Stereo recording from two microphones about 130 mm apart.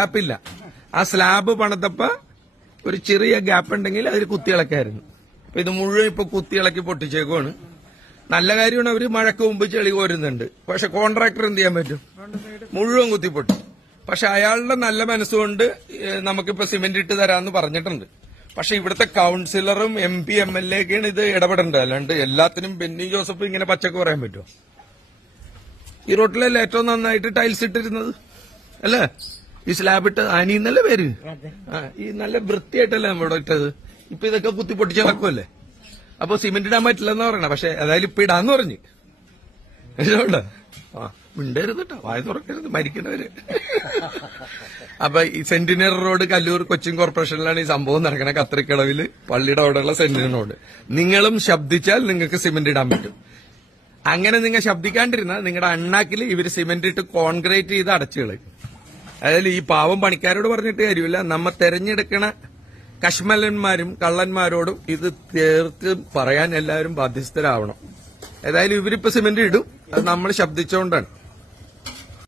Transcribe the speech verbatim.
ഗ്യാപ്പില്ല. ആ സ്ലാബ് പണിതപ്പോ ഒരു ചെറിയ ഗ്യാപ്പ് ഉണ്ടെങ്കിൽ അതിൽ കുത്തിയിളക്കായിരുന്നു. അപ്പൊ ഇത് മുഴുവൻ ഇപ്പൊ കുത്തിയിളക്കി പൊട്ടിച്ചേക്കുവാണ്. നല്ല കാര്യമാണ്, അവര് മഴക്ക് മുമ്പ് ചെളി കോരുന്നുണ്ട്. പക്ഷെ കോൺട്രാക്ടർ എന്ത് ചെയ്യാൻ പറ്റും? മുഴുവൻ കുത്തിപ്പൊട്ടി. പക്ഷെ അയാളുടെ നല്ല മനസ്സുകൊണ്ട് നമുക്കിപ്പോ സിമെന്റ് ഇട്ട് തരാമെന്ന് പറഞ്ഞിട്ടുണ്ട്. പക്ഷെ ഇവിടുത്തെ കൌൺസിലറും M P M L A ഒക്കെയാണ് ഇത് ഇടപെടേണ്ടത്. അല്ലാണ്ട് എല്ലാത്തിനും ബെന്നി ജോസഫ് ഇങ്ങനെ പച്ചക്ക് പറയാൻ പറ്റുമോ? ഈ റോട്ടിലല്ലേ ഏറ്റവും നന്നായിട്ട് ടൈൽസ് ഇട്ടിരുന്നത് അല്ലേ? ഈ സ്ലാബ് ഇട്ട് ആനി എന്നല്ലേ പേര്? ആ, ഈ നല്ല വൃത്തിയായിട്ടല്ലേ നമ്മുടെ ഇട്ടത്. ഇപ്പൊ ഇതൊക്കെ കുത്തി പൊട്ടിച്ച് നടക്കുമല്ലേ? അപ്പൊ സിമെന്റ് ഇടാൻ പറ്റില്ലെന്ന് പറയണ. പക്ഷെ അതായത് ഇപ്പൊ ഇടാന്ന് പറഞ്ഞു. ആ മിണ്ടരുത് കേട്ടോ, വായ തുറക്കരുത്, മരിക്കണവര്. അപ്പൊ ഈ സെന്റിനറി റോഡ് കല്ലൂർ കൊച്ചിൻ കോർപ്പറേഷനിലാണ് ഈ സംഭവം നടക്കണ. കത്രിക്കടവില് പള്ളിയുടെ അവിടെയുള്ള സെന്റിനറി റോഡ്. നിങ്ങളും ശബ്ദിച്ചാൽ നിങ്ങൾക്ക് സിമെന്റ് ഇടാൻ പറ്റും. അങ്ങനെ നിങ്ങൾ ശബ്ദിക്കാണ്ടിരുന്ന നിങ്ങളുടെ അണ്ണാക്കിൽ ഇവര് സിമെന്റ് ഇട്ട് കോൺക്രീറ്റ് ചെയ്ത് അടച്ചു കളയും. അതായത് ഈ പാവം പണിക്കാരോട് പറഞ്ഞിട്ട് കാര്യമില്ല. നമ്മ തെരഞ്ഞെടുക്കണ കശ്മലന്മാരും കള്ളന്മാരോടും ഇത് തീർത്ത് പറയാൻ എല്ലാവരും ബാധ്യസ്ഥരാവണം. ഏതായാലും ഇവരിപ്പോ സിമെന്റ് ഇടും, അത് നമ്മൾ ശബ്ദിച്ചുകൊണ്ടാണ്.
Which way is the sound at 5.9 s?
25° left (ahead or behind).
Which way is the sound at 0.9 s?
Centre (ahead or behind).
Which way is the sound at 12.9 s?
Centre (ahead or behind).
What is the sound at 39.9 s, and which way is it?
A man's voice, 5° left (ahead or behind).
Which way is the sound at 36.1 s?
10° left (ahead or behind).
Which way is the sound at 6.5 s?
5° left (ahead or behind).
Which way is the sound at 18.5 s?
10° left (ahead or behind).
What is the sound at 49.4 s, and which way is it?
A man's voice, 15° right (ahead or behind).